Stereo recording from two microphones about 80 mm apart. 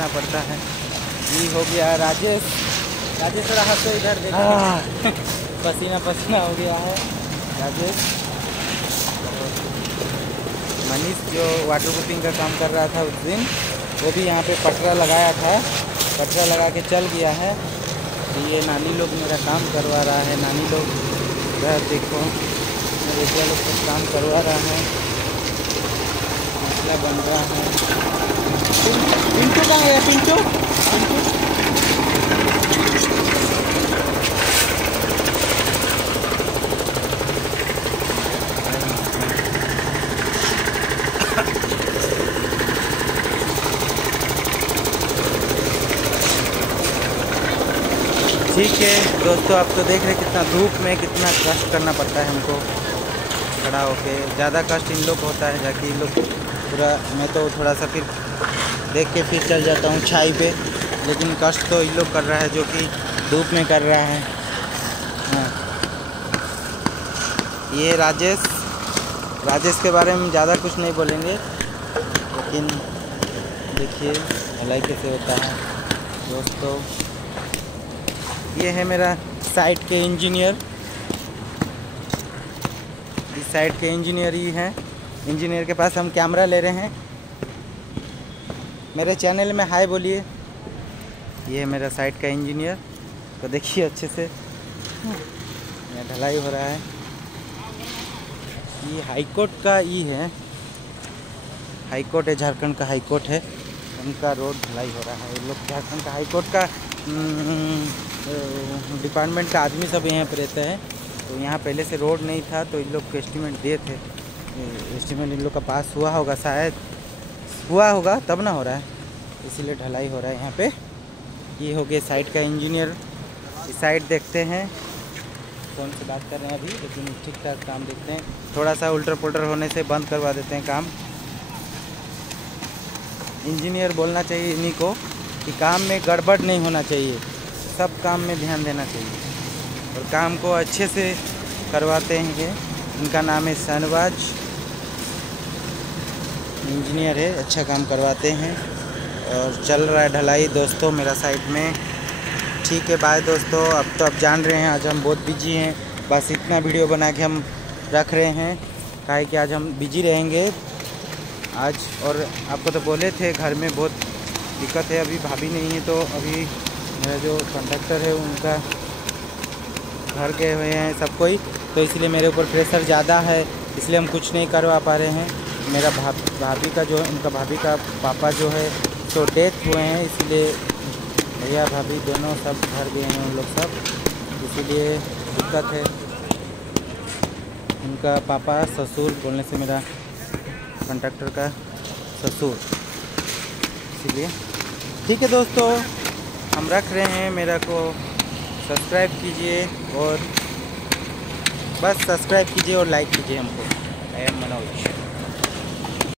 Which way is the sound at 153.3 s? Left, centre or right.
Left.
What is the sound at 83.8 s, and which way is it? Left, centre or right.
Speech, left.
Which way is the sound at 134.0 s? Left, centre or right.
Left.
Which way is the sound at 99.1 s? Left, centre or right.
Left.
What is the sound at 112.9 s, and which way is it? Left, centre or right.
Speech, left.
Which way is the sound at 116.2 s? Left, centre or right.
Left.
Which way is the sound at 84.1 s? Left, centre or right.
Left.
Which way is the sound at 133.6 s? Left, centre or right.
Left.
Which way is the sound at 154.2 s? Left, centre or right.
Left.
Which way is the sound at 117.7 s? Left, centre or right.
Left.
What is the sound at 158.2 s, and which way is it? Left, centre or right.
Speech, left.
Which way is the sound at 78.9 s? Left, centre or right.
Left.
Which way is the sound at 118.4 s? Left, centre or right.
Left.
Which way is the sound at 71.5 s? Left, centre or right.
Right.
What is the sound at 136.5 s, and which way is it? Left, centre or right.
Speech, left.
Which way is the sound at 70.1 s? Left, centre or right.
Left.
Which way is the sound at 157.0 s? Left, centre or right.
Left.